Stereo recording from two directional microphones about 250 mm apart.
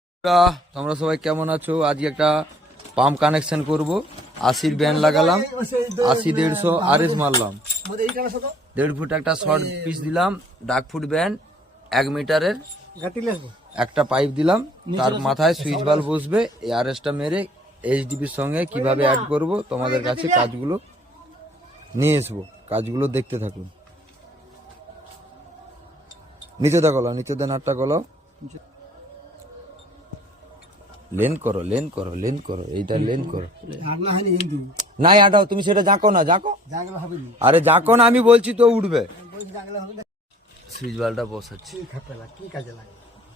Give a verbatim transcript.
তোমরা সবাই কেমন আছো? আজকে একটা পাম্প কানেকশন করব। আশির ব্যান্ড লাগালাম, আশি দেড়শো আর এস মারলাম, দেড় ফুট একটা শর্ট পিস দিলাম, ডাক ফুট ব্যান্ড এক মিটারের একটা পাইপ দিলাম, তার মাথায় সুইচ বাল্ব বসবে। এই আর এসটা মেরে এইচডিপির সঙ্গে কিভাবে অ্যাড করব তোমাদের কাছে কাজগুলো নিয়ে আসবো, কাজগুলো দেখতে থাকুন। নিচে দা গলাও, নিচে দেন আটটা গলাও, লেন করো লেন করো লেন করো, এইটা লেন করো। নাই আটাও, তুমি সেটা জাঁকো না, জাঁকো, আরে জাঁকো না, আমি বলছি তো উঠবে। সুইচ বাল্বটা বসাচ্ছি।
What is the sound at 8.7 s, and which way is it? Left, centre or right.
A man's voice, centre.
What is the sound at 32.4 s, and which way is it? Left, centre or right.
A man's voice, centre.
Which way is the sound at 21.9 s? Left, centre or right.
Centre.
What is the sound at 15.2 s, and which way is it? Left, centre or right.
A man's voice, centre.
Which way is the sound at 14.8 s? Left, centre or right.
Centre.